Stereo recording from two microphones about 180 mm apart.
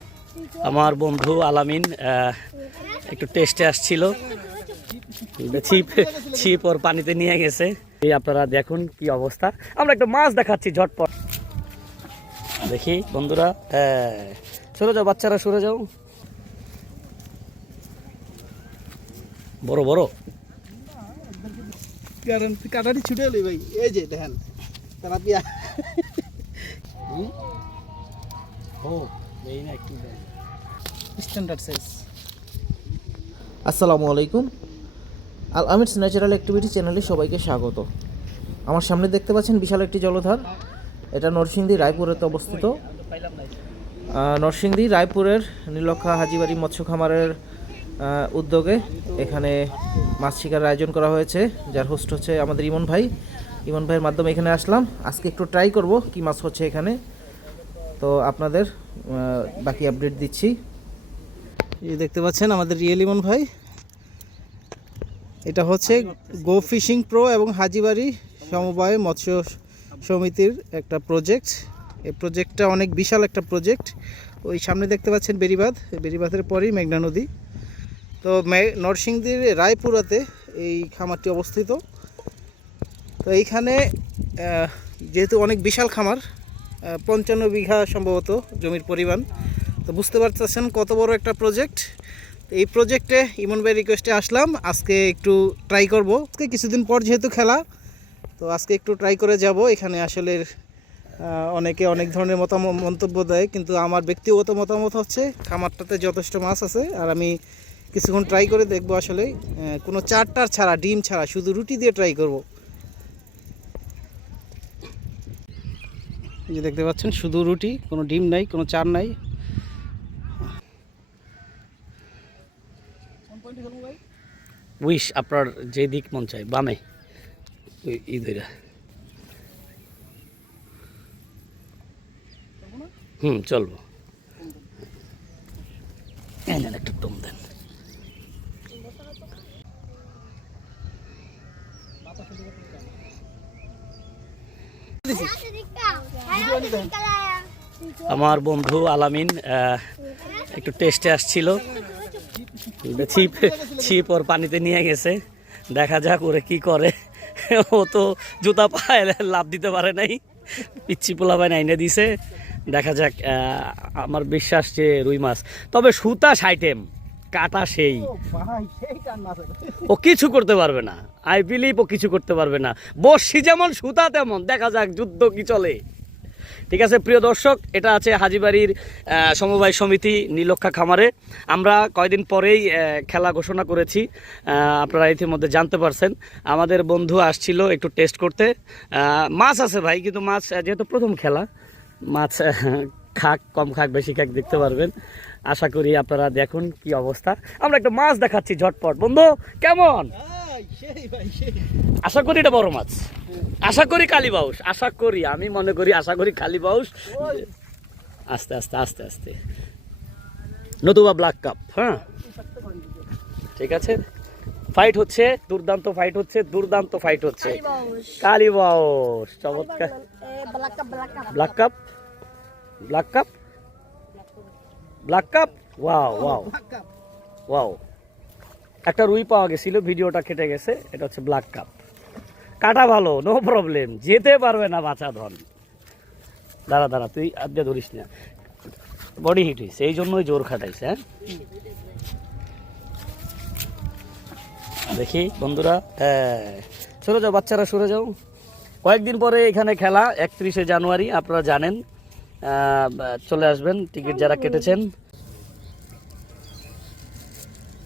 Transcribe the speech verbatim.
আমার বন্ধু আলামিন একটু টেস্টে আসছিল, ছিপ ছিপ ওর পানিতে নিয়ে গেছে। এই আপনারা দেখুন কি অবস্থা। আমরা একটা মাছ দেখাচ্ছি ঝটপট, দেখি বন্ধুরা। সরে যাও বাচ্চারা, সরে যাও। বড় বড় কাটাটি ছুটে এলি ভাই, এই যে দেখেন তারা পিয়া। ও এই না একটু স্ট্যান্ডার্ড সাইজ। আসসালামু আলাইকুম, আল আমিরস ন্যাচারাল অ্যাক্টিভিটি চ্যানেলে সবাইকে স্বাগত। আমার সামনে দেখতে পাচ্ছেন বিশাল একটি জলধার। এটা নরসিংদী রায়পুরেতে অবস্থিত। নরসিংদী রায়পুরের নীলক্ষা হাজিবাড়ি মৎস্য খামারের উদ্যোগে এখানে মাছ শিকারের আয়োজন করা হয়েছে, যার হোস্ট হচ্ছে আমাদের ইমন ভাই। ইমন ভাইয়ের মাধ্যমে এখানে আসলাম। আজকে একটু ট্রাই করব কি মাছ হচ্ছে এখানে, তো আপনাদের বাকি আপডেট দিচ্ছি। এই দেখতে পাচ্ছেন আমাদের রিয়েল ইমন ভাই। এটা হচ্ছে গো ফিশিং প্রো এবং হাজিবাড়ি সমবায় মৎস্য সমিতির একটা প্রজেক্ট। এই প্রজেক্টটা অনেক বিশাল একটা প্রজেক্ট। ওই সামনে দেখতে পাচ্ছেন বেড়িবাঁধ, বেড়িবাঁধের পরেই মেঘনা নদী। তো নরসিংদীর রায়পুরাতে এই খামারটি অবস্থিত। তো এইখানে যেহেতু অনেক বিশাল খামার, পঞ্চান্ন বিঘা সম্ভবত জমির পরিমাণ, তো বুঝতে পারতেছেন কত বড় একটা প্রজেক্ট। তো এই প্রজেক্টে ইমন ভাই রিকোয়েস্টে আসলাম, আজকে একটু ট্রাই করব। আজকে কিছুদিন পর যেহেতু খেলা, তো আজকে একটু ট্রাই করে যাব। এখানে আসলে অনেকে অনেক ধরনের মতামত মন্তব্য দেয়, কিন্তু আমার ব্যক্তিগত মতামত হচ্ছে খামারটাতে যথেষ্ট মাছ আছে। আর আমি কিছুক্ষণ ট্রাই করে দেখবো, আসলে কোনো চারটার ছাড়া, ডিম ছাড়া, শুধু রুটি দিয়ে ট্রাই করব। এই যে দেখতে পাচ্ছেন শুধু রুটি, কোনো ডিম নাই, কোনো চার নাই। উইশ আপনার যে দিক মন চায়, বামে ওই ইদরা। হুম চলবো, একটা টম দেন। আমার বন্ধু আলামিন একটু টেস্টে আসছিল, ছিপ ছিপ ওর পানিতে নিয়ে গেছে। দেখা যাক ওরে কি করে। ও তো জুতা পায়ে লাভ দিতে পারে নাই, পিচ্ছি পোলা পায় নাইনে দিছে। দেখা যাক, আমার বিশ্বাস যে রুই মাছ। তবে সুতা সাইটেম, কাটা সেই, ও কিছু করতে পারবে না। আই বিলিভ ও কিছু করতে পারবে না। বর্ষি যেমন সুতা তেমন। দেখা যাক যুদ্ধ কি চলে। ঠিক আছে প্রিয় দর্শক, এটা আছে হাজিবাড়ির সমবায় সমিতি নীলক্ষা খামারে। আমরা কয়দিন পরেই খেলা ঘোষণা করেছি, আপনারা ইতিমধ্যে জানতে পারছেন। আমাদের বন্ধু আসছিল একটু টেস্ট করতে। মাছ আছে ভাই, কিন্তু মাছ যেহেতু প্রথম খেলা, মাছ খাক কম খাক বেশি খাক দেখতে পারবেন। আশা করি আপনারা দেখুন কি অবস্থা। আমরা একটা মাছ দেখাচ্ছি ঝটপট। বন্ধু কেমন? আশা করি এটা বড় মাছ, আশা করি কালীবাউস, আশা করি, আমি মনে করি আশা করি কালীবাউস। আস্তে আস্তে আস্তে আস্তে নতুবা ব্ল্যাক কাপ। হ্যাঁ ঠিক আছে, ফাইট হচ্ছে, দুর্দান্ত ফাইট হচ্ছে, দুর্দান্ত ফাইট হচ্ছে। কালীবাউস চমৎকার। Black cup, black cup, black cup. Wow wow wow. একটা রুই পাওয়া গেছিল, ভিডিওটা কেটে গেছে। এটা হচ্ছে ব্ল্যাক কাপ। কাটা ভালো, নো প্রবলেম, যেতে পারবে না বাঁচা ধন। দাঁড়া দাঁড়া, তুই আজকে ধরিস না, বডি হিট হয়েছে, এই জন্যই জোর খাটাইছে। হ্যাঁ দেখি বন্ধুরা, হ্যাঁ সরে যাও বাচ্চারা, সরে যাও। কয়েকদিন পরে এখানে খেলা, একত্রিশে জানুয়ারি, আপনারা জানেন। চলে আসবেন টিকিট যারা কেটেছেন।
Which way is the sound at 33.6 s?
25° right (ahead or behind).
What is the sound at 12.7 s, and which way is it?
Speech, 10° right (ahead or behind).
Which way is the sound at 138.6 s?
5° left (ahead or behind).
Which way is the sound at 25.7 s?
40° left (ahead or behind).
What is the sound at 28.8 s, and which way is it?
Speech, 55° left (ahead or behind).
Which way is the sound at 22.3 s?
75° left (ahead or behind).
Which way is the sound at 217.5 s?
75° right (ahead or behind).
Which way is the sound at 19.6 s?
5° right (ahead or behind).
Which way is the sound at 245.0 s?
10° right (ahead or behind).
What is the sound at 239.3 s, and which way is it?
Speech, 5° left (ahead or behind).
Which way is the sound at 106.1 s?
30° right (ahead or behind).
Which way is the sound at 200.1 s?
55° right (ahead or behind).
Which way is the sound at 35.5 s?
20° right (ahead or behind).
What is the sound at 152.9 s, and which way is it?
Speech, 15° right (ahead or behind).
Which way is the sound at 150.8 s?
5° right (ahead or behind).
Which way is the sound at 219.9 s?
35° right (ahead or behind).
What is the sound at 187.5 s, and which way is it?
Speech, centre (ahead or behind).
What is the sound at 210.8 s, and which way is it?
Speech, 25° left (ahead or behind).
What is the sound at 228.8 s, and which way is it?
Speech, 20° left (ahead or behind).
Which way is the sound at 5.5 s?
15° right (ahead or behind).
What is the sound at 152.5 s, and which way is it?
Speech, 50° right (ahead or behind).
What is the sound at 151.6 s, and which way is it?
Speech, 35° right (ahead or behind).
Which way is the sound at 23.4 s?
35° left (ahead or behind).